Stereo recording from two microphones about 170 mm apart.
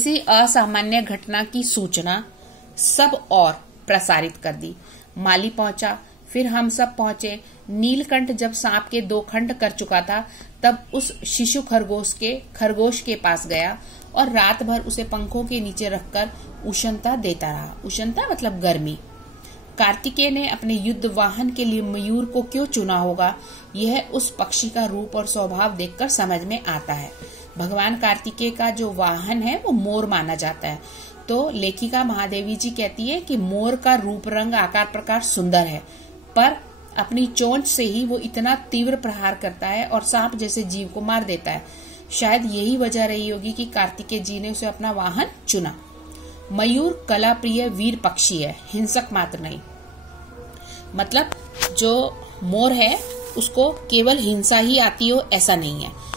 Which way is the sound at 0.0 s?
50° left (ahead or behind).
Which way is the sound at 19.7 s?
40° left (ahead or behind).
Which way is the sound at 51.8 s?
35° left (ahead or behind).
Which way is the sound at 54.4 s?
30° left (ahead or behind).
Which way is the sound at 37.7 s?
40° left (ahead or behind).